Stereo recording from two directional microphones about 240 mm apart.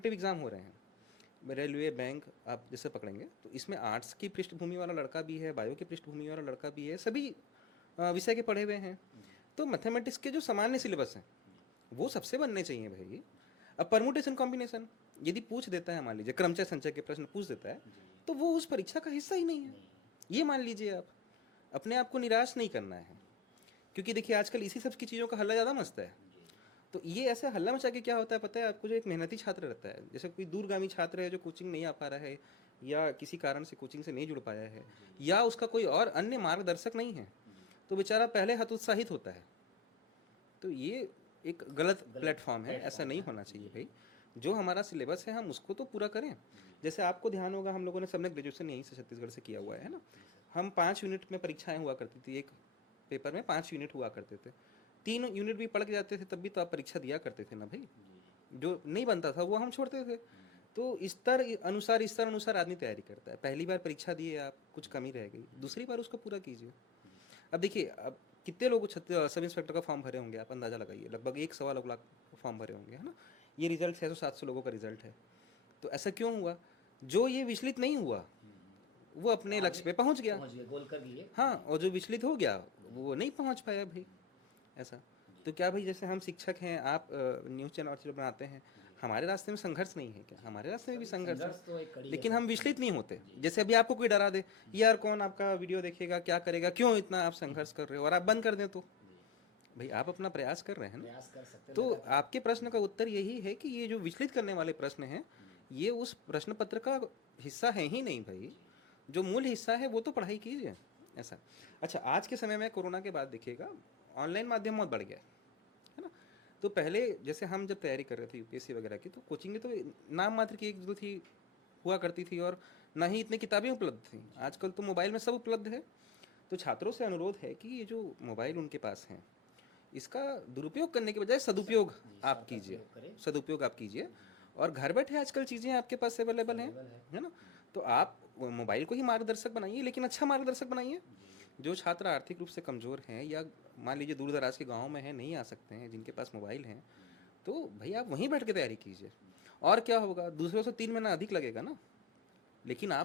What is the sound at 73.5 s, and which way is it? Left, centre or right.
Speech, left.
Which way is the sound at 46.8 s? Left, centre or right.
Left.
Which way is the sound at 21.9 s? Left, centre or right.
Left.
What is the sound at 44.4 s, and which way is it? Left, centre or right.
A man's voice, left.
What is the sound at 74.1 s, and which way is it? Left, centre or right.
A man's voice, left.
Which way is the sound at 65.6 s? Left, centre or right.
Left.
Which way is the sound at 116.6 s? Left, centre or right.
Left.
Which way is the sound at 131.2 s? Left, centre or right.
Left.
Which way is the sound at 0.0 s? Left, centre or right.
Left.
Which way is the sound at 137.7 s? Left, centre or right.
Left.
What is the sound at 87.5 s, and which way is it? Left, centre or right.
Speech, left.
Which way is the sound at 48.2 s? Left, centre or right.
Left.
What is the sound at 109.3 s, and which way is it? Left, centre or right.
Speech, left.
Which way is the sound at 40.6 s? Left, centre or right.
Left.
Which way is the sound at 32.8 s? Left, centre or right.
Left.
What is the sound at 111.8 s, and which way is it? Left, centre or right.
Speech, left.